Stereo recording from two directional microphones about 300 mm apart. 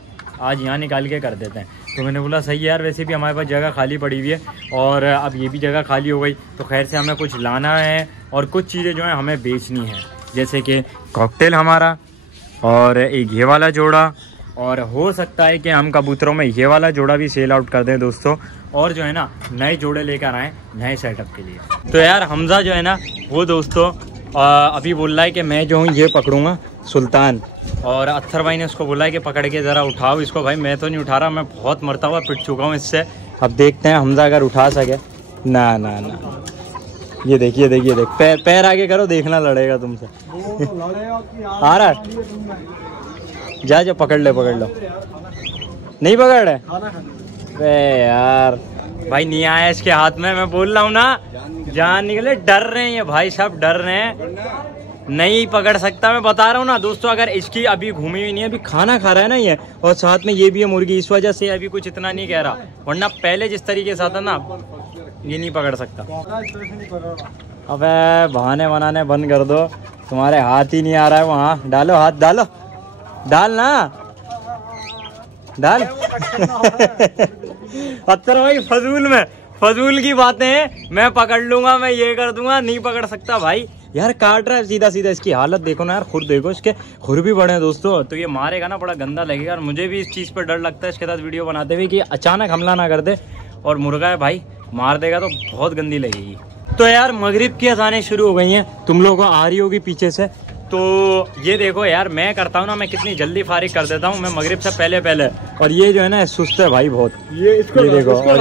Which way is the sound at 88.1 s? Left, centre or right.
Centre.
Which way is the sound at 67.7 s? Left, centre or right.
Centre.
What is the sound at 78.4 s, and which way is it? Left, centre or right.
A man's voice, centre.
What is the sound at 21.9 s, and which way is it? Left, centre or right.
Speech, centre.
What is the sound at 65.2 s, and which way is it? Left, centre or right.
A man's voice, centre.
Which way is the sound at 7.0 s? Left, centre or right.
Left.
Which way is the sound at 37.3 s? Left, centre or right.
Centre.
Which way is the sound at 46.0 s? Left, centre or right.
Centre.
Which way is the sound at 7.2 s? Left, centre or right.
Centre.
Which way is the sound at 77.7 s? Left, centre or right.
Centre.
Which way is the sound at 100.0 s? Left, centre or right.
Centre.